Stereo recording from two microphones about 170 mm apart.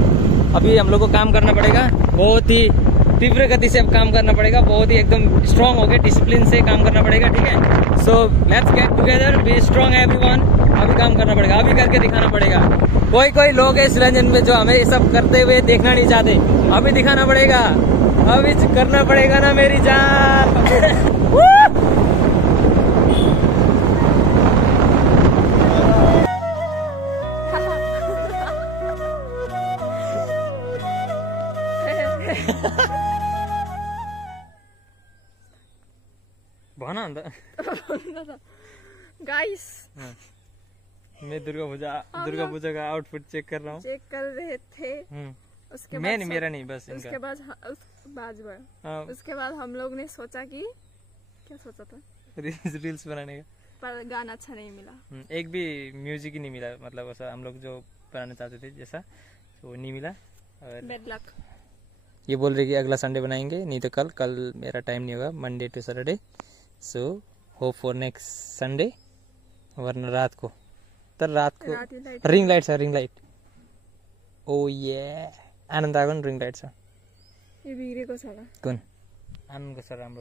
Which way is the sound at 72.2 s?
20° right (ahead or behind).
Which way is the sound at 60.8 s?
40° left (ahead or behind).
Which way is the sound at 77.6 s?
10° left (ahead or behind).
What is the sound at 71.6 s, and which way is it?
A woman's voice, 15° left (ahead or behind).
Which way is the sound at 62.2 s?
20° right (ahead or behind).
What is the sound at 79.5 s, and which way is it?
A woman's voice, 15° left (ahead or behind).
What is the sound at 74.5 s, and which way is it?
Speech, 25° right (ahead or behind).